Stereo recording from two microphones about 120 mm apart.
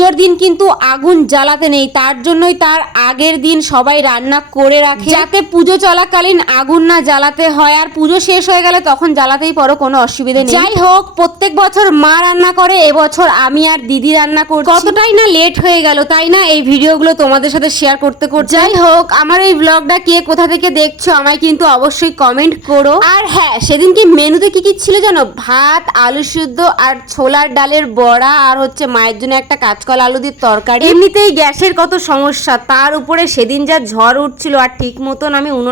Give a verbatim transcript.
পুজোর দিন কিন্তু আগুন জ্বালাতে নেই, তার জন্যই তার আগের দিন সবাই রান্না করে রাখে যাতে পুজো চলাকালীন আগুন না জ্বালাতে হয়, আর পুজো শেষ হয়ে গেলে তখন জ্বালাতেই পারো, কোনো অসুবিধা নেই। যাই হোক, প্রত্যেক বছর মা রান্না করে, এবছর আমি আর দিদি রান্না করছি। কতটাই না লেট হয়ে গেল তাই না এই ভিডিওগুলো তোমাদের সাথে শেয়ার করতে করতে। যাই হোক, আমার এই ব্লগটা কে কোথা থেকে দেখছো আমায় কিন্তু অবশ্যই কমেন্ট করো। আর হ্যাঁ, সেদিন কি মেনুতে কি কি ছিল জানো? ভাত, আলু সিদ্ধ আর ছোলার ডালের বড়া, আর হচ্ছে মায়ের জন্য একটা কাঁচকলা আলু দিয়ে তরকারি। এমনিতেই গ্যাসের কত সমস্যা, তার উপরে সেদিন যা ঝড় উঠছিল, আর ঠিক মতন আমি উনুন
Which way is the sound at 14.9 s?
45° right (ahead or behind).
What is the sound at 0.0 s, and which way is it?
A woman's voice, 40° right (ahead or behind).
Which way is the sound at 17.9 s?
35° right (ahead or behind).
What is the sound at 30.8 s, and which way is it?
A woman's voice, 25° right (ahead or behind).